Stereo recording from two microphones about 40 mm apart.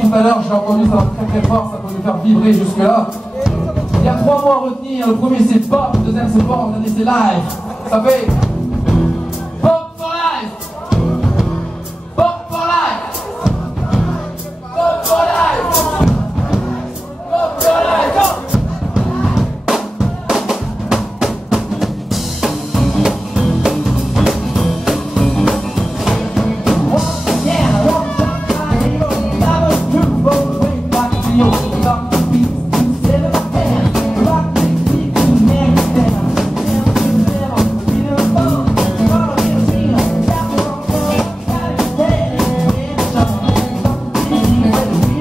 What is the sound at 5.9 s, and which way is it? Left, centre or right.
Music, centre.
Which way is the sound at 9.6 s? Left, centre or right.
Centre.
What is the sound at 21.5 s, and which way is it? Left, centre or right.
Music, centre.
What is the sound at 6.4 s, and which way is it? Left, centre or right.
A man's voice, centre.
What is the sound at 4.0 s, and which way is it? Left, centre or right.
Music, centre.